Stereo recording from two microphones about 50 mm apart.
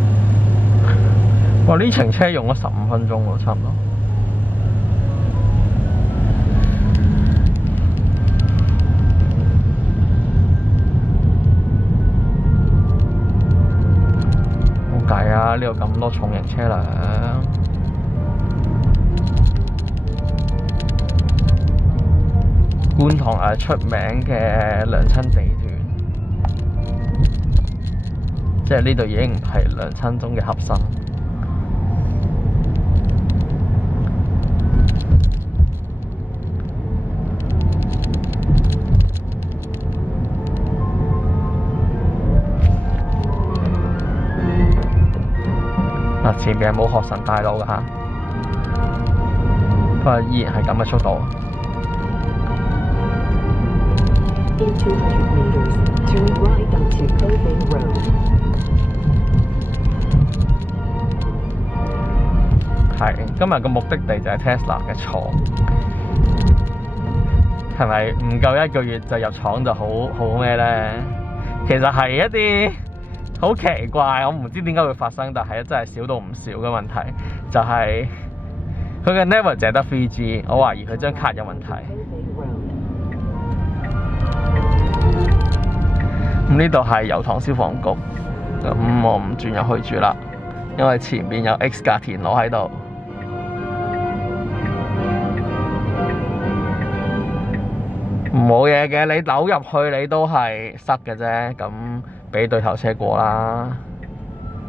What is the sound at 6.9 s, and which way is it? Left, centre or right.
Vehicle, right.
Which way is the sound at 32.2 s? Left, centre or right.
Right.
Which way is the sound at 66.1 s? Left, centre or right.
Right.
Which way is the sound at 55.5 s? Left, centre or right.
Right.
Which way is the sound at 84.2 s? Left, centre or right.
Right.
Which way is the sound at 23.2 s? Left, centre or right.
Left.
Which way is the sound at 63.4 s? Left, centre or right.
Left.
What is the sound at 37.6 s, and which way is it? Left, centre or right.
Music, right.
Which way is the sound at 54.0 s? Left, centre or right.
Right.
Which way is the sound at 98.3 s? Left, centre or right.
Left.